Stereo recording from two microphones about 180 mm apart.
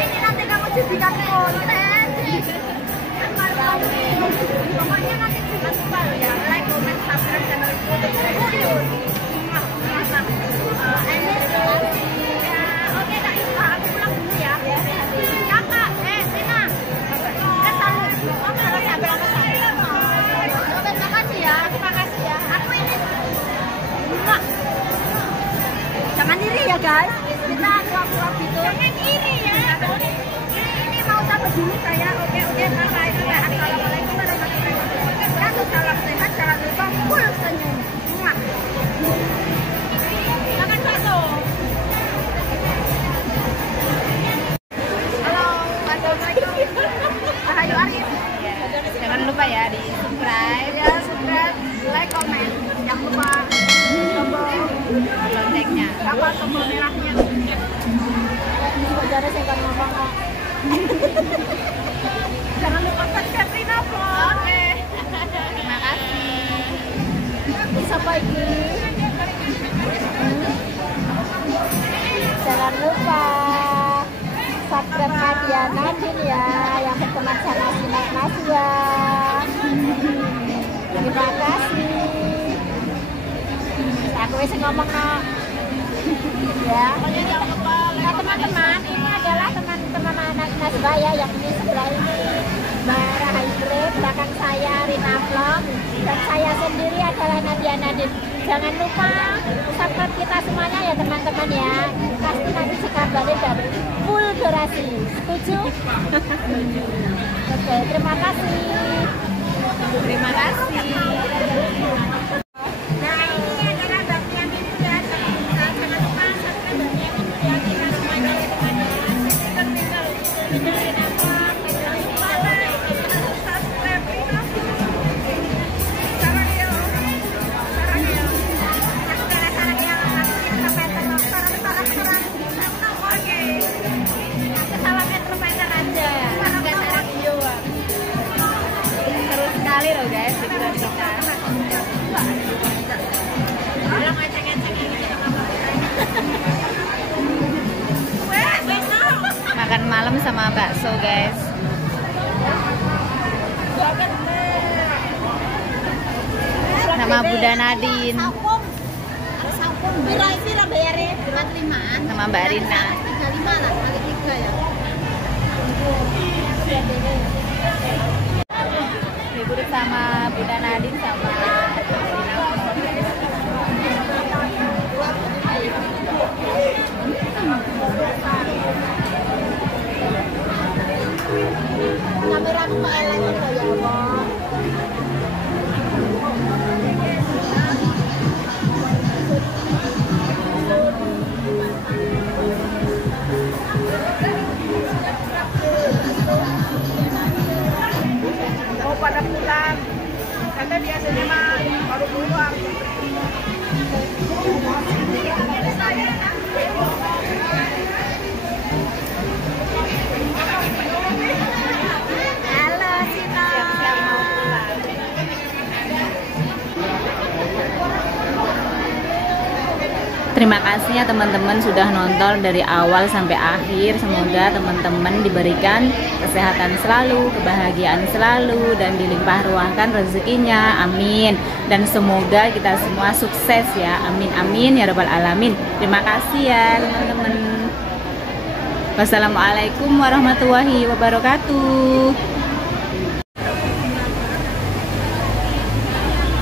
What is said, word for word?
Ini nanti kamu jadikan konten. Pokoknya nanti jangan lupa ya, like, comment, subscribe channel Serius. Oke Kak Isma, aku pulang dulu ya. Kakak, eh Tina, kita salut. Kamu harus ambil apa saja. Oke, terima kasih ya. Terima kasih ya. Aku ini. Enggak. Jangan iri ya guys. Kita suap-suap gitu. Jangan iri ya. Ini ini mau cabut dulu saya. Oke oke bye bye. Assalamualaikum warahmatullahi wabarakatuh. Salam sehat, jangan lupa full senyum. Jangan bakso. Halo, assalamualaikum. Rahayu Arif. Jangan lupa ya di subscribe, ya subscribe, like, komen. Jangan lupa tombol loncengnya, apa tombol merahnya. Wajarnya saya kan ngomong. Jangan lupa subscribe Rina Vlog. Oke. Terima kasih. Bisa pagi. Jangan lupa subscribe Nadia Nadine ya, yang berteman sama Sinar Nasya. Terima kasih. Aku bisa ngomong no. Ya. Nah teman-teman, ini adalah teman-teman anak Nasba ya, yang ini sebelah ini Mbak Rahayu, belakang saya Rina Vlog, dan saya sendiri adalah Nadia Nadine. Jangan lupa subscribe kita semuanya ya teman-teman ya. Pasti nanti sekali dari full durasi. Setuju? Oke, terima kasih. Terima kasih. Nah ini adalah bagian itu ya. Jangan lupa subscribe bagian itu ya, kita semuanya ya teman-teman. Tinggal tinggal Rina Vlog. Jangan lupa like, subscribe Rina Vlog. Sekali loh guys, liburan kita. Bilang ngecek-ngecek ini makan malam sama bakso guys. Sama Bunda Nadine. Sama Mbak Rina. tiga puluh lima lah, kali tiga ya. Libur sama Bunda Nadine sama kamera aku elek ya Allah. Mau pada pulang karena biasanya mah baru keluar. Halo Sina. Siap-siap mau pulang. Terima kasih ya teman-teman sudah nonton dari awal sampai akhir. Semoga teman-teman diberikan kesehatan selalu, kebahagiaan selalu, dan dilimpah ruahkan rezekinya, amin. Dan semoga kita semua sukses ya, amin amin ya rabbal alamin. Terima kasih ya teman-teman. Wassalamualaikum warahmatullahi wabarakatuh.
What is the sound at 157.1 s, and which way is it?
Speech, 5° right (ahead or behind).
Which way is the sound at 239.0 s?
Centre (ahead or behind).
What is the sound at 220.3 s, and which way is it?
A woman's voice, centre (ahead or behind).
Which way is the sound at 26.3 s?
15° left (ahead or behind).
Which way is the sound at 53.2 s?
Centre (ahead or behind).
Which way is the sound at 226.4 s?
Centre (ahead or behind).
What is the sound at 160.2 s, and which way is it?
Speech, 30° right (ahead or behind).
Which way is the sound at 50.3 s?
5° right (ahead or behind).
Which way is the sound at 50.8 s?
15° left (ahead or behind).